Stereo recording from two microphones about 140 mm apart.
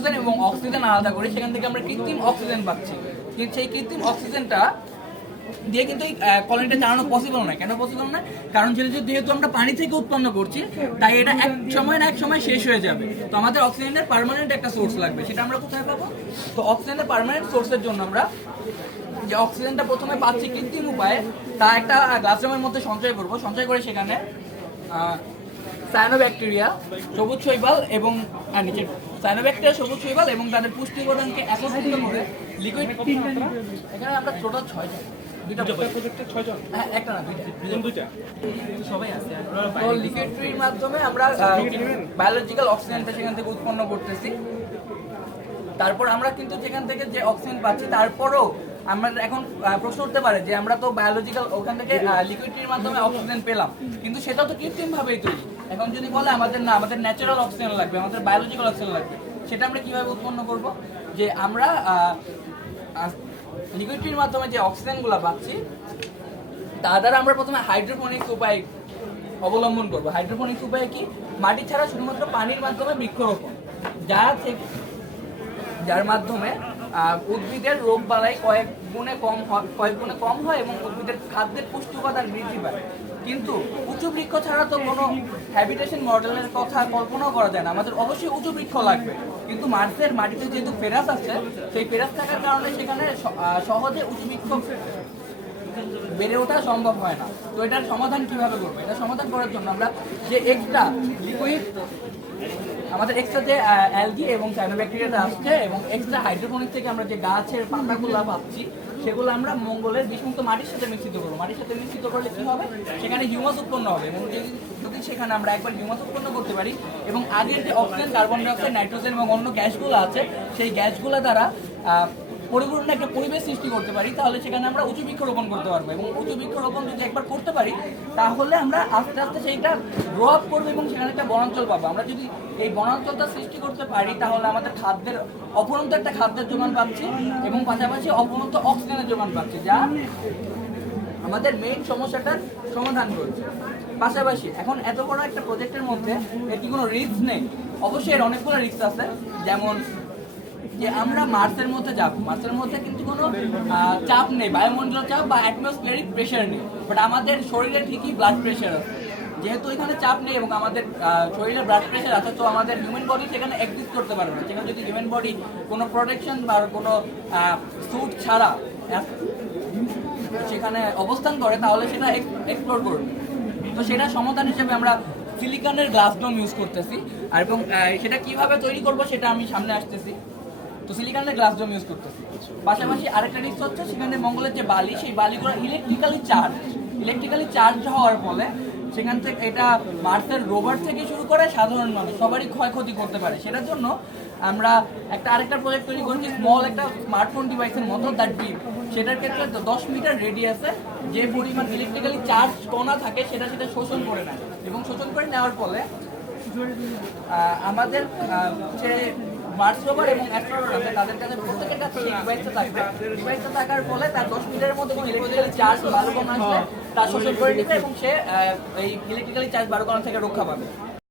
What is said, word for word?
এবং অক্সিজেন আলাদা করে সেখান থেকে আমরা কৃত্রিম অক্সিজেন পাচ্ছি। কিন্তু সেই কৃত্রিম অক্সিজেনটা দিয়ে কিন্তু এই কলোনিটা চালানো পসিবল নয়। কেন পসিবল নয়? কারণ যেহেতু আমরা পানি থেকে উৎপন্ন করছি, তাই এটা এক সময় না এক সময় শেষ হয়ে যাবে। তো আমাদের অক্সিজেনের পার্মানেন্ট একটা সোর্স লাগবে, সেটা আমরা কোথায় পাবো? তো অক্সিজেনের পার্মানেন্ট সোর্সের জন্য আমরা যে অক্সিজেনটা প্রথমে পাচ্ছি কৃত্রিম উপায়ে, তা একটা গ্লাস ড্রামের মধ্যে সঞ্চয় করবো। সঞ্চয় করে সেখানে সায়ানোব্যাকটেরিয়া, সবুজ শৈবাল এবং নিচে সায়ানোব্যাকটেরিয়া, সবুজ শৈবাল এবং তাদের পুষ্টি উপাদানকে একত্রিত করে লিকুইড, এখানে আমরা টোটাল ছয় জন দুইটা প্রজেক্টে ছয় জন হ্যাঁ একটা না দুইটা দুইটা সবাই আছে। তো লিকুইডের মাধ্যমে আমরা বায়োলজিক্যাল অক্সিজেনটা সেখান থেকে উৎপন্ন করতেছি। তারপর আমরা কিন্তু সেখান থেকে যে অক্সিজেন পাচ্ছি, তারপরও আমরা এখন প্রশ্ন উঠতে পারে যে আমরা তো বায়োলজিক্যাল ওখান থেকে লিকুইডের মাধ্যমে অক্সিজেন পেলাম, কিন্তু সেটা তো কৃত্রিমভাবেই তৈরি। এখন যদি বলে আমাদের না, আমাদের ন্যাচারাল অক্সিজেন লাগবে, আমাদের বায়োলজিক্যাল অক্সিজেন লাগবে, সেটা আমরা কিভাবে উৎপন্ন করব? যে আমরা লিকুইডের মাধ্যমে যে অক্সিজেনগুলো পাচ্ছি তা দ্বারা আমরা প্রথমে হাইড্রোপনিক্স উপায় অবলম্বন করবো। হাইড্রোপনিক্স উপায় কি? মাটি ছাড়া শুধুমাত্র পানির মাধ্যমে বৃক্ষরোপণ, যার থেকে যার মাধ্যমে উদ্ভিদের রোগ বালাই কয়েক গুণে কম হয় কয়েক গুণে কম হয় এবং উদ্ভিদের খাদ্যের পুষ্টি উপাদান বৃদ্ধি পায়। কিন্তু উঁচু বৃক্ষ ছাড়া তো কোনো হ্যাবিটেশন মডেলের কথা কল্পনাও করা যায় না। আমাদের অবশ্যই উঁচু বৃক্ষ লাগবে, কিন্তু মার্সের মাটিতে যেহেতু ফেরাস আছে, সেই ফেরাস থাকার কারণে সেখানে সহজে উঁচু বৃক্ষ বেড়ে ওঠা সম্ভব হয় না। তো এটার সমাধান কিভাবে করবো? এটা সমাধান করার জন্য আমরা যে এক্সট্রা লিকুইড, আমাদের এক্সট্রা যে অ্যালগি এবং সায়ানোব্যাকটেরিয়াটা আসছে এবং এক্সট্রা হাইড্রোপনিক থেকে আমরা যে গাছের পাতাগুলো পাচ্ছি, সেগুলো আমরা মঙ্গলের বিষমুক্ত মাটির সাথে মিশ্রিত করবো। মাটির সাথে মিশ্রিত করলে কি হবে? সেখানে হিউমাস উৎপন্ন হবে এবং যদি সেখানে আমরা একবার হিউমাস উৎপন্ন করতে পারি এবং আগের যে অক্সিজেন, কার্বন ডাইঅক্সাইড, নাইট্রোজেন এবং অন্য গ্যাসগুলো আছে, সেই গ্যাসগুলো দ্বারা পরিপূর্ণ একটা পরিবেশ সৃষ্টি করতে পারি, তাহলে সেখানে আমরা উঁচু বৃক্ষরোপণ করতে পারবো। এবং উঁচু বৃক্ষরোপণ যদি একবার করতে পারি, তাহলে আমরা আস্তে আস্তে সেইটা গ্রো আপ করবো এবং সেখানে একটা বনাঞ্চল পাবো। আমরা যদি এই বনাঞ্চলটা সৃষ্টি করতে পারি, তাহলে আমাদের খাদ্যের অপরন্ত একটা খাদ্যের যোগান পাচ্ছি এবং পাশাপাশি অপরন্ত অক্সিজেনের যোগান পাচ্ছি, যা আমাদের মেইন সমস্যাটার সমাধান করছে। পাশাপাশি এখন এত বড় একটা প্রজেক্টের মধ্যে এর কি কোনো রিস্ক নেই? অবশ্যই এর অনেকগুলো রিস্ক আছে। যেমন যে আমরা মার্সের মধ্যে যাব, মার্সের মধ্যে কিন্তু কোনো চাপ নেই, বায়ুমণ্ডল চাপ বা অ্যাটমসফিয়ারিক প্রেশার নেই, বাট আমাদের শরীরে ঠিকই ব্লাড প্রেশার আছে। যেহেতু এখানে চাপ নেই এবং আমাদের শরীরে ব্লাড প্রেশার আছে, তো আমাদের হিউম্যান বডি সেখানে এক্সিস্ট করতে পারবে না। সেখানে যদি হিউম্যান বডি কোনো প্রোটেকশন বা কোনো স্যুট ছাড়া সেখানে অবস্থান করে, তাহলে সেটা এক্সপ্লোর করবে। তো সেটা সমাধান হিসেবে আমরা সিলিকনের গ্লাস ডোম ইউজ করতেছি, আর এবং সেটা কিভাবে তৈরি করব সেটা আমি সামনে আসতেছি। তো সিলিকনের গ্লাস ডোম ইউজ করতেছি। পাশাপাশি আরেকটা রিস্ক হচ্ছে সেখানে মঙ্গলের যে বালি, সেই বালিগুলো ইলেকট্রিক্যালি চার্জ ইলেকট্রিক্যালি চার্জ হওয়ার ফলে সেখান থেকে এটা মার্সের রোভার থেকে শুরু করে সাধারণ মানুষ সবারই ক্ষয়ক্ষতি করতে পারে। সেটার জন্য আমরা একটা আরেকটা প্রজেক্ট তৈরি করছি, স্মল একটা স্মার্টফোন ডিভাইসের মতো, দ্যাট বিগ। সেটার ক্ষেত্রে দশ মিটার রেডিয়াসে যে পরিমাণ ইলেকট্রিক্যালি চার্জ কণা থাকে, সেটা সেটা শোষণ করে নেয় এবং শোষণ করে নেওয়ার ফলে আমাদের যে মার্স রোভার এবং অ্যাস্ট্রোনট আছে, তাদের কাছে প্রত্যেকটা ডিভাইসটা থাকবে। ডিভাইসটা থাকার ফলে তার দশ মিটারের মধ্যে কোনো ইলেকট্রিক্যালি চার্জ বারো কণা আসলে তা শোষণ করে নিবে এবং সে এই ইলেকট্রিক্যালি চার্জ বারো কণা থেকে রক্ষা পাবে।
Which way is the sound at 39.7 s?
30° left (ahead or behind).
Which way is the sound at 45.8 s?
30° left (ahead or behind).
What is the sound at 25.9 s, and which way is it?
A man's voice, 25° left (ahead or behind).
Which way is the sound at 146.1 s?
25° left (ahead or behind).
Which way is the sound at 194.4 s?
30° left (ahead or behind).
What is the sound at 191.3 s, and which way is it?
A man's voice, 45° left (ahead or behind).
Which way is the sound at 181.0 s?
35° left (ahead or behind).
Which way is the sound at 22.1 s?
25° left (ahead or behind).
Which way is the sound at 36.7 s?
30° left (ahead or behind).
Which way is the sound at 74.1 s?
45° left (ahead or behind).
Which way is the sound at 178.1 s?
90° left.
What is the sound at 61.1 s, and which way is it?
A woman's voice, 35° left (ahead or behind).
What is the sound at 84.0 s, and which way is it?
A woman's voice, 25° left (ahead or behind).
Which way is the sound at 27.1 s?
50° left (ahead or behind).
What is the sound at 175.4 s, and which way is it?
A woman's voice, 45° left (ahead or behind).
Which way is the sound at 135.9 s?
30° left (ahead or behind).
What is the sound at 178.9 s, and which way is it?
A man's voice, 45° left (ahead or behind).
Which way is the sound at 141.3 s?
25° left (ahead or behind).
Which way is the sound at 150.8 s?
30° left (ahead or behind).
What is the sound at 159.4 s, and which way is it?
A woman's voice, 30° left (ahead or behind).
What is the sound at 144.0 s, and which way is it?
A woman's voice, 25° left (ahead or behind).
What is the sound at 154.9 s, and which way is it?
A woman's voice, 35° left (ahead or behind).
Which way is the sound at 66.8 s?
30° left (ahead or behind).